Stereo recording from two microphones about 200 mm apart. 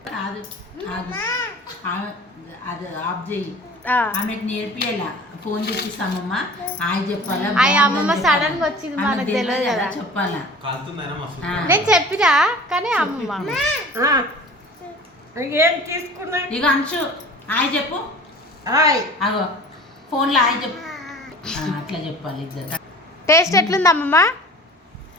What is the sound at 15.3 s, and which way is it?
A man's voice, 15° right (ahead or behind).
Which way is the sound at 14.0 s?
20° right (ahead or behind).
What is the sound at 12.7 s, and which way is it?
A child's voice, 5° right (ahead or behind).